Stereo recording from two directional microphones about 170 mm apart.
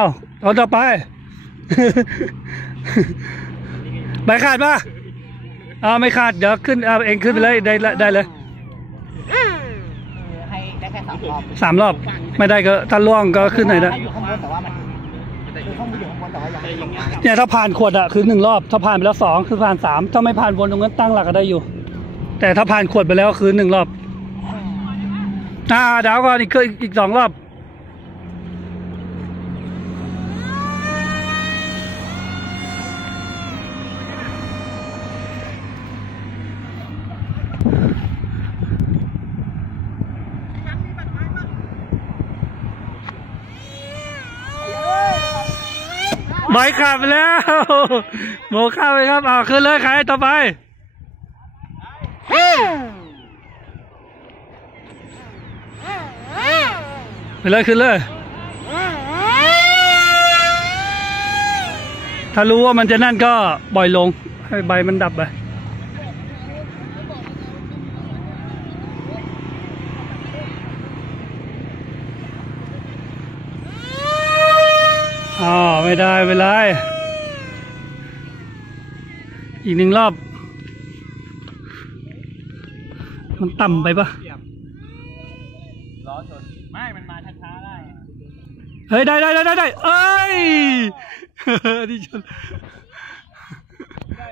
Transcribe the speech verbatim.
เอาเอาต่อไป ไม่ขาดป่ะเอาไม่ขาดเดี๋ยวขึ้นเอาเองขึ้นไปเลยได้ได้เลยให้ได้แค่สามรอบสามรอบไม่ได้ก็ถ้าล่วงก็ขึ้นหน่อยนะเนี่ยถ้าผ่านขวดอะคือหนึ่งรอบถ้าผ่านไปแล้วสองคือผ่านสามถ้าไม่ผ่านวนตรงนั้นตั้งหลักก็ได้อยู่แต่ถ้าผ่านขวดไปแล้วคือหนึ่งรอบอ่าเดี๋ยวก่อนอีกคืออีกสองรอบใบขาดไปแล้วโมข้าวไปครับเอาขึ้นเลยใครต่อไปไปเลยขึ้นเลยถ้ารู้ว่ามันจะนั่นก็ปล่อยลงให้ใบมันดับไปอ๋อไม่ได้ไม่ได้อีกหนึ่งรอบมันต่ำไปปะล้อชนไม่มันมาช้าๆได้เฮ้ยได้ได้ได้ได้เอ้ยดิฉัน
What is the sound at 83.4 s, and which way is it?
Speech, 20° right (ahead or behind).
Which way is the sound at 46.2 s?
20° left (ahead or behind).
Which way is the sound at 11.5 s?
10° left (ahead or behind).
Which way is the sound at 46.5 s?
10° left (ahead or behind).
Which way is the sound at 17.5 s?
25° right (ahead or behind).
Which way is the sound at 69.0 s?
25° left (ahead or behind).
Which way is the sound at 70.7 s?
55° left (ahead or behind).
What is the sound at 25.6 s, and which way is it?
A man's voice, 5° left (ahead or behind).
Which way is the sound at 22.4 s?
Centre (ahead or behind).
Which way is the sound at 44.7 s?
10° left (ahead or behind).